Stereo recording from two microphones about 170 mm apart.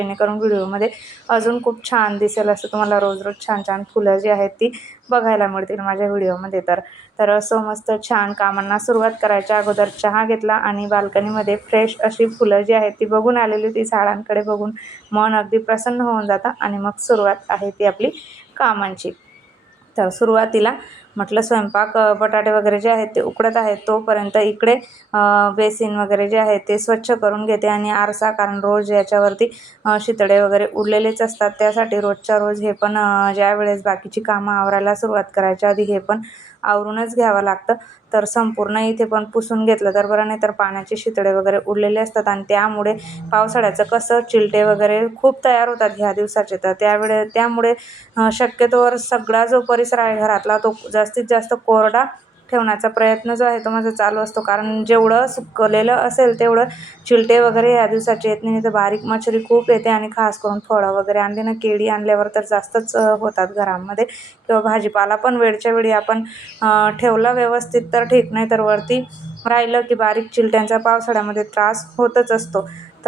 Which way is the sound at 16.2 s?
20° right (ahead or behind).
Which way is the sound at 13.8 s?
15° right (ahead or behind).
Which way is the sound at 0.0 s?
15° right (ahead or behind).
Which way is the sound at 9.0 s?
15° right (ahead or behind).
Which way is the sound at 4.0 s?
20° right (ahead or behind).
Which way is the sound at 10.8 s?
15° right (ahead or behind).